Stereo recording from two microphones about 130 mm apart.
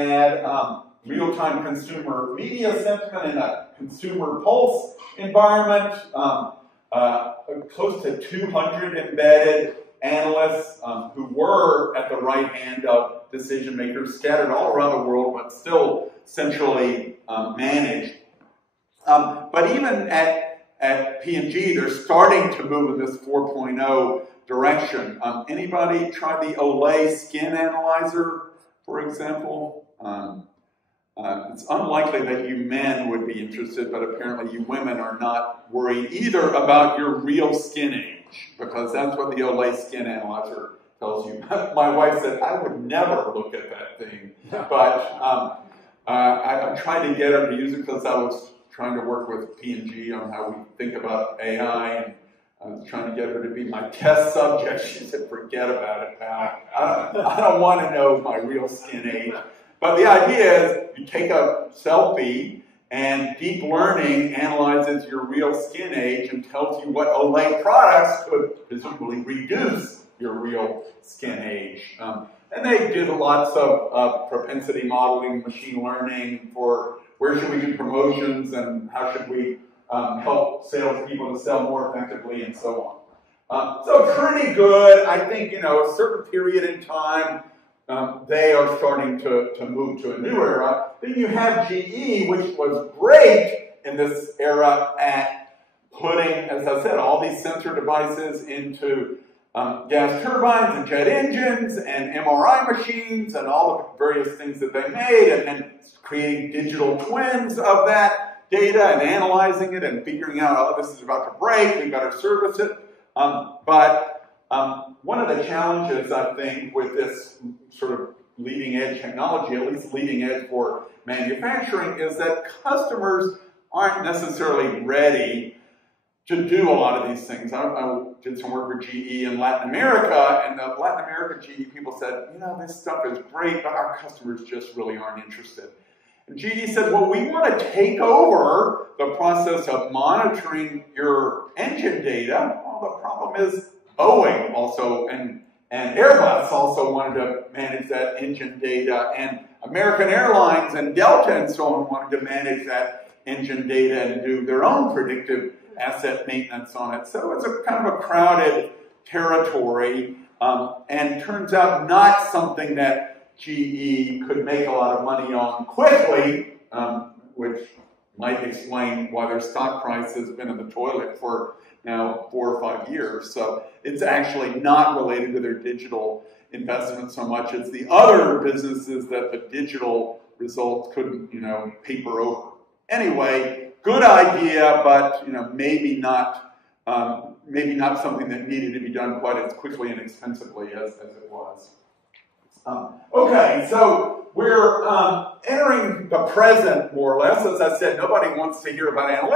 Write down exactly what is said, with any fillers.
had um, real-time consumer media sentiment in a consumer pulse environment, um, uh, close to two hundred embedded analysts um, who were at the right hand of decision makers scattered all around the world, but still centrally um, managed. Um, but even at, at P and G, they're starting to move in this four point oh direction. Um, anybody try the Olay skin analyzer, for example? Um, uh, it's unlikely that you men would be interested, but apparently you women are not worried either about your real skin age, because that's what the Olay skin analyzer tells you. My wife said, I would never look at that thing, but um, uh, I, I tried to get her to use it because I was trying to work with P and G on how we think about A I, and I was trying to get her to be my test subject. She said, forget about it now. I don't, I don't want to know my real skin age. But the idea is you take a selfie and deep learning analyzes your real skin age and tells you what Olay products could presumably reduce your real skin age. Um, and they did lots of uh, propensity modeling, machine learning for where should we do promotions and how should we um, help salespeople to sell more effectively and so on. Um, so pretty good. I think, you know, a certain period in time, um, they are starting to, to move to a new era. Then you have G E, which was great in this era at putting, as I said, all these sensor devices into um, gas turbines and jet engines and M R I machines and all the various things that they made, and then creating digital twins of that data and analyzing it and figuring out, oh, this is about to break, we better service it. Um, but um, one of the challenges, I think, with this sort of leading edge technology, at least leading edge for manufacturing, is that customers aren't necessarily ready to do a lot of these things. I, I did some work with G E in Latin America, and the Latin America G E people said, you know, this stuff is great, but our customers just really aren't interested. And G E said, well, we want to take over the process of monitoring your engine data. Well, the problem is Boeing also and, and Airbus also wanted to manage that engine data, and American Airlines and Delta and so on wanted to manage that engine data and do their own predictive asset maintenance on it. So it's a kind of a crowded territory, um, and turns out not something that G E could make a lot of money on quickly, um, which might explain why their stock price has been in the toilet for now four or five years. So it's actually not related to their digital investment so much as the other businesses that the digital results couldn't, you know, paper over. Anyway, good idea, but you know, maybe not, um, maybe not something that needed to be done quite as quickly and expensively as, as it was. Um, okay, so we're um, entering the present more or less. As I said, nobody wants to hear about analytics.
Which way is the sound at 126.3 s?
5° left (ahead or behind).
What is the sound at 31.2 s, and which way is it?
A man's voice, 5° right (ahead or behind).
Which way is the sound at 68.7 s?
15° left (ahead or behind).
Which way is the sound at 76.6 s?
15° left (ahead or behind).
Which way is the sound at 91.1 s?
15° left (ahead or behind).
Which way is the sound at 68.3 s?
5° left (ahead or behind).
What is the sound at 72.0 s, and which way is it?
A man's voice, 10° left (ahead or behind).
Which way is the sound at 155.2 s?
10° left (ahead or behind).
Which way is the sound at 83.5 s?
20° left (ahead or behind).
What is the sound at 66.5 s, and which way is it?
Mantra, 5° left (ahead or behind).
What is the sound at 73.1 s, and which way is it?
Mantra, 15° left (ahead or behind).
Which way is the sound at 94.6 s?
15° left (ahead or behind).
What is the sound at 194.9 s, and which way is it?
A man's voice, 15° left (ahead or behind).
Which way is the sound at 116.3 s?
15° left (ahead or behind).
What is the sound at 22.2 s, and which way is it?
A man's voice, 5° right (ahead or behind).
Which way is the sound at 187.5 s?
Centre (ahead or behind).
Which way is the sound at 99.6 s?
15° left (ahead or behind).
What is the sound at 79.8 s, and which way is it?
Speech, 15° left (ahead or behind).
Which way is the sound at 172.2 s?
Centre (ahead or behind).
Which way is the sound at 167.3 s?
5° left (ahead or behind).